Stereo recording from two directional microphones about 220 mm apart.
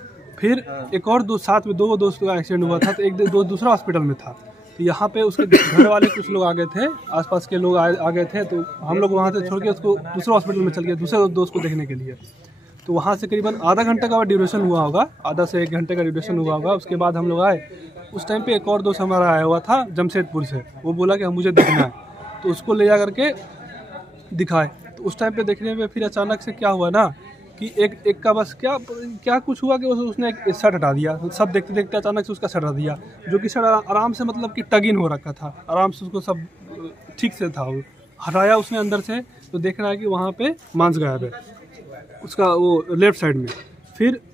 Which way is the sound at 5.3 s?
40° left (ahead or behind).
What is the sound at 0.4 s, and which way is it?
A man's voice, 5° right (ahead or behind).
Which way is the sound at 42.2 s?
Centre (ahead or behind).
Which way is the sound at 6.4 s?
5° right (ahead or behind).